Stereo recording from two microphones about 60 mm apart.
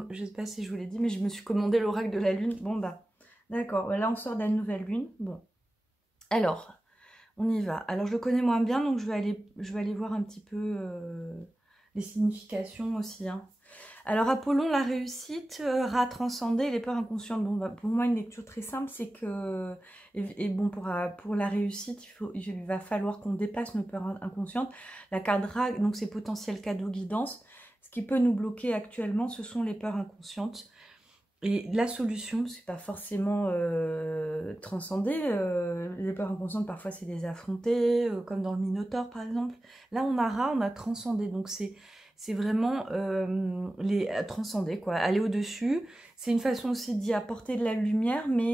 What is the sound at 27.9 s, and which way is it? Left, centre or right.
Speech, left.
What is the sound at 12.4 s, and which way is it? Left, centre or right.
Speech, centre.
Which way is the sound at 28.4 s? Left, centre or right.
Left.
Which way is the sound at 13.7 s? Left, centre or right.
Left.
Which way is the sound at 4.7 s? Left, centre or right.
Centre.